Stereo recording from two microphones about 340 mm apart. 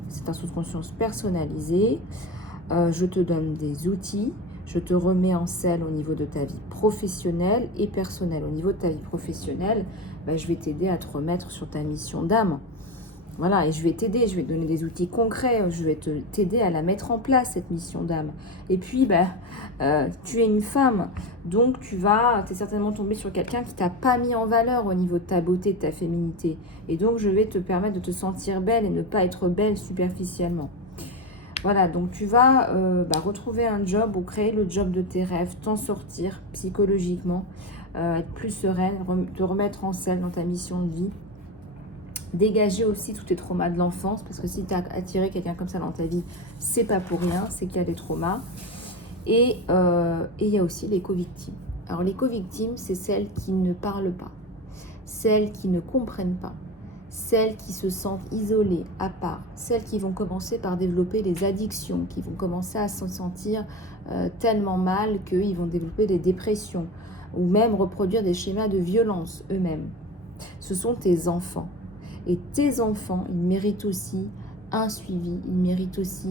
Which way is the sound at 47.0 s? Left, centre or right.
Centre.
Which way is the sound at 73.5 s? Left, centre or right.
Centre.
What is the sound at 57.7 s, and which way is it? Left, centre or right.
A woman's voice, centre.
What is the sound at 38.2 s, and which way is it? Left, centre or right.
A woman's voice, left.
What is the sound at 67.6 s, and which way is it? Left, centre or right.
A woman's voice, centre.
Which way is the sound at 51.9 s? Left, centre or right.
Centre.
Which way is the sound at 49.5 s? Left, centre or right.
Centre.